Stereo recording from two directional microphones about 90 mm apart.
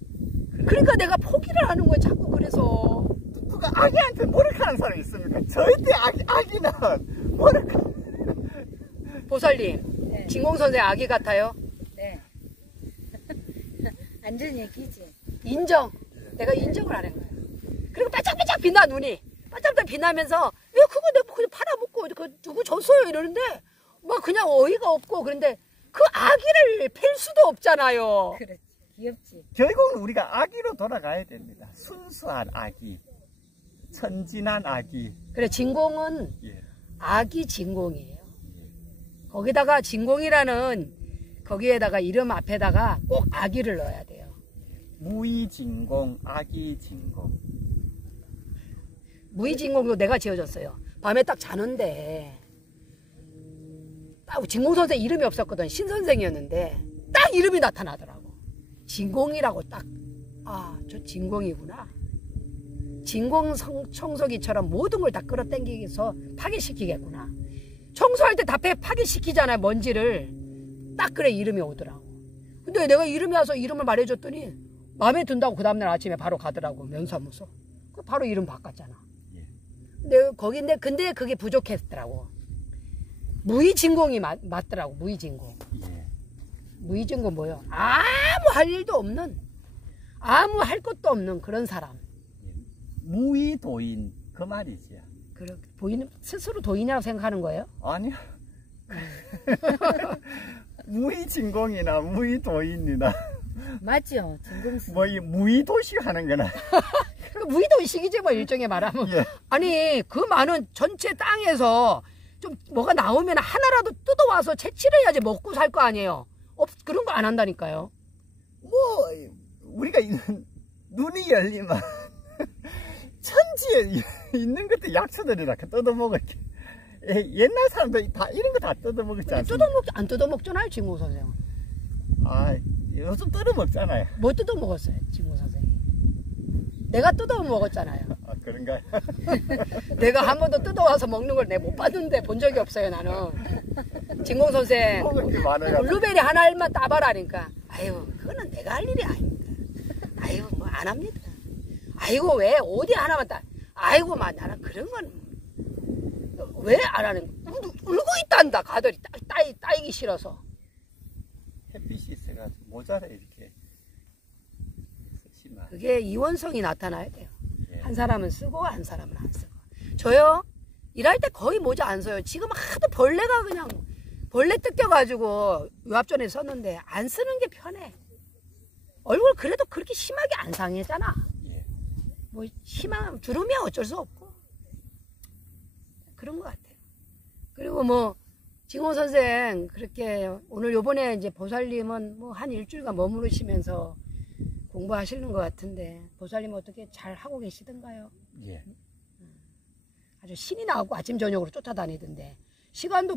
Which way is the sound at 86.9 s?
5° left (ahead or behind).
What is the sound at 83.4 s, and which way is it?
Speech, centre (ahead or behind).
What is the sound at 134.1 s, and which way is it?
Speech, centre (ahead or behind).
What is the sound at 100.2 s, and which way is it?
Speech, 40° left (ahead or behind).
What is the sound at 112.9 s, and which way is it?
Speech, centre (ahead or behind).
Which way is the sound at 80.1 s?
Centre (ahead or behind).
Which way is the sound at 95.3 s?
5° left (ahead or behind).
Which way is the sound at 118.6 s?
40° left (ahead or behind).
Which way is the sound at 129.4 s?
Centre (ahead or behind).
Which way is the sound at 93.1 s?
35° left (ahead or behind).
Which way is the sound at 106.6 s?
Centre (ahead or behind).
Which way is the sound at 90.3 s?
5° left (ahead or behind).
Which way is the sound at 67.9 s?
Centre (ahead or behind).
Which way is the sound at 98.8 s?
35° left (ahead or behind).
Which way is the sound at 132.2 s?
40° left (ahead or behind).